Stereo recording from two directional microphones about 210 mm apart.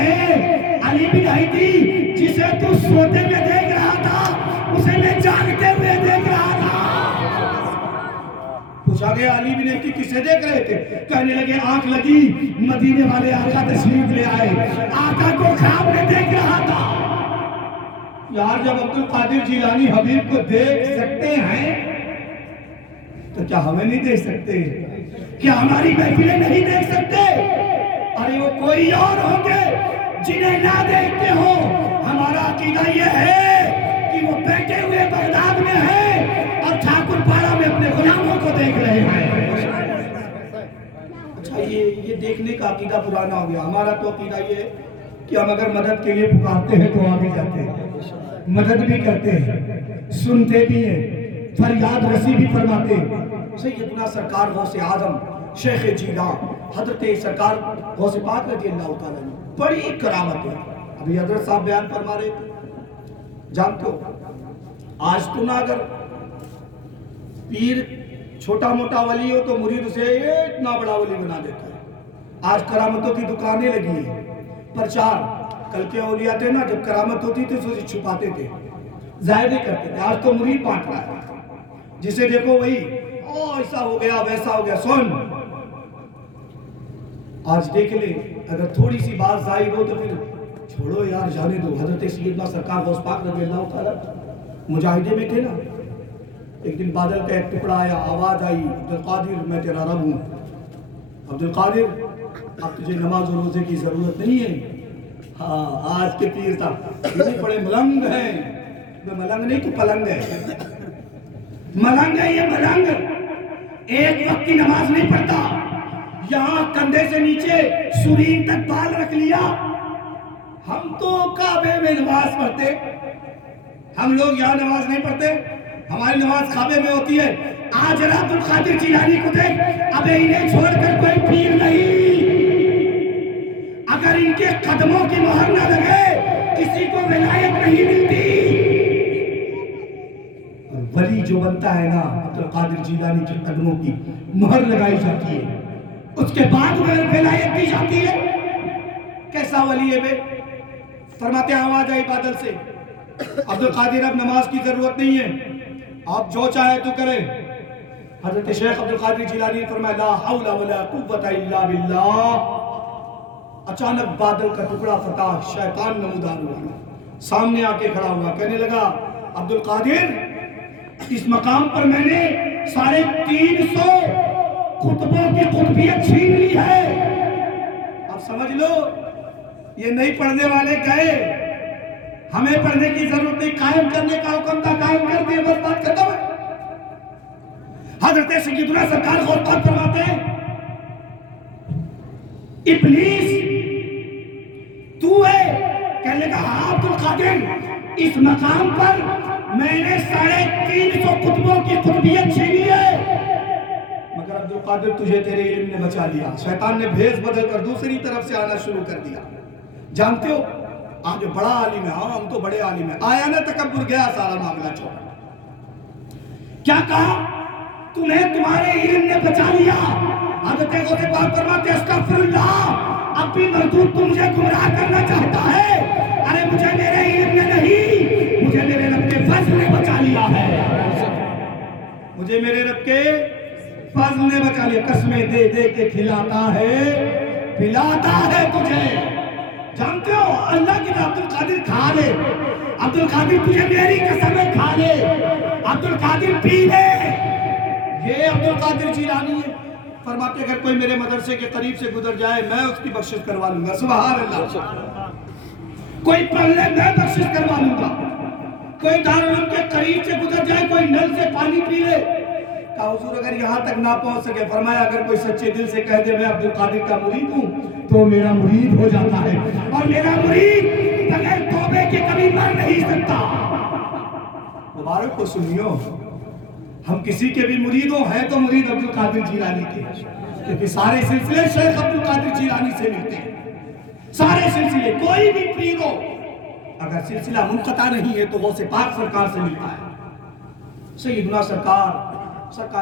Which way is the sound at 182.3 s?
40° left (ahead or behind).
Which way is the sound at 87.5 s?
40° left (ahead or behind).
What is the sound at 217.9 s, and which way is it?
A man's voice, 40° left (ahead or behind).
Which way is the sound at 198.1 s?
40° left (ahead or behind).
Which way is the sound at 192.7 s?
40° left (ahead or behind).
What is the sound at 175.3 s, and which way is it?
A man's voice, 40° left (ahead or behind).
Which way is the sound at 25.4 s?
40° left (ahead or behind).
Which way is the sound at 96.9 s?
40° left (ahead or behind).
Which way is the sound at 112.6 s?
40° left (ahead or behind).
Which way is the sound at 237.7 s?
40° left (ahead or behind).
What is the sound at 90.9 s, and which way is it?
A man's voice, 40° left (ahead or behind).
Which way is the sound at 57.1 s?
40° left (ahead or behind).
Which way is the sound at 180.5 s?
40° left (ahead or behind).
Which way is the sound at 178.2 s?
40° left (ahead or behind).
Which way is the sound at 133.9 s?
40° left (ahead or behind).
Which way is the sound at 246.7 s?
20° left (ahead or behind).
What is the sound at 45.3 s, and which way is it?
Speech, 40° left (ahead or behind).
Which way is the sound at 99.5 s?
40° left (ahead or behind).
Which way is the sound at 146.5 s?
40° left (ahead or behind).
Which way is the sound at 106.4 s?
40° left (ahead or behind).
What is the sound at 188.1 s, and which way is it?
Music, 40° left (ahead or behind).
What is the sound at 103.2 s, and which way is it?
A man's voice, 40° left (ahead or behind).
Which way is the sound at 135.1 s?
40° left (ahead or behind).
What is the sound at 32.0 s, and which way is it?
A man's voice, 40° left (ahead or behind).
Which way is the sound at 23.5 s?
40° left (ahead or behind).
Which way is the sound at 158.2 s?
40° left (ahead or behind).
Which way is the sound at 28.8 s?
40° left (ahead or behind).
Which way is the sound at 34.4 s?
40° left (ahead or behind).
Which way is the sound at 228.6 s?
40° left (ahead or behind).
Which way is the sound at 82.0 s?
40° left (ahead or behind).